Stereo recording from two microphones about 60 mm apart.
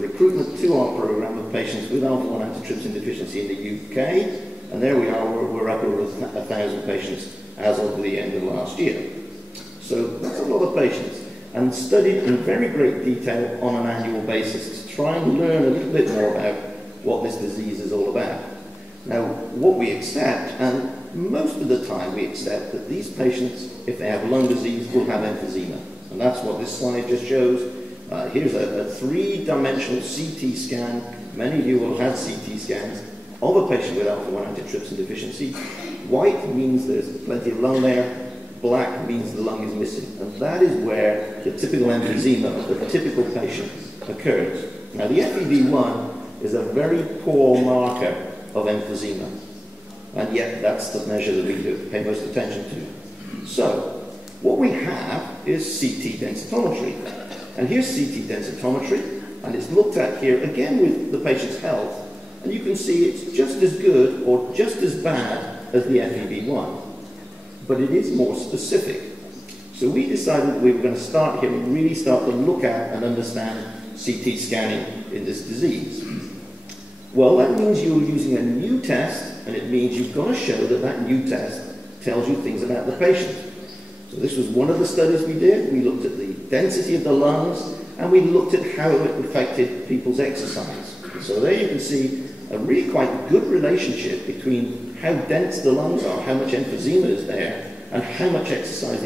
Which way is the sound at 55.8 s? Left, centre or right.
Right.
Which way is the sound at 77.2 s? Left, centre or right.
Centre.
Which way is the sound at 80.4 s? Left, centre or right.
Centre.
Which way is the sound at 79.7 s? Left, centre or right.
Right.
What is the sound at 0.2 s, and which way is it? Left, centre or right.
A man's voice, centre.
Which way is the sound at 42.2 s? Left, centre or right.
Centre.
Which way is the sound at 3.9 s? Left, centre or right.
Centre.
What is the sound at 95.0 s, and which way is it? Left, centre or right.
A man's voice, centre.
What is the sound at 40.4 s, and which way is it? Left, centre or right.
A man's voice, centre.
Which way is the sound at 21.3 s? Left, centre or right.
Centre.